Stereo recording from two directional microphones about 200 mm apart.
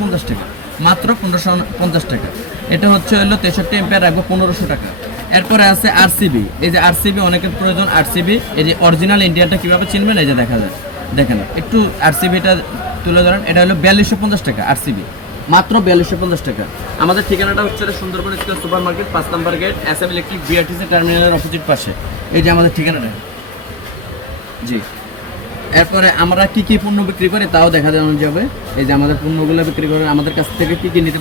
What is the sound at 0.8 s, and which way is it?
Speech, 50° right (ahead or behind).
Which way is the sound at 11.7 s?
50° right (ahead or behind).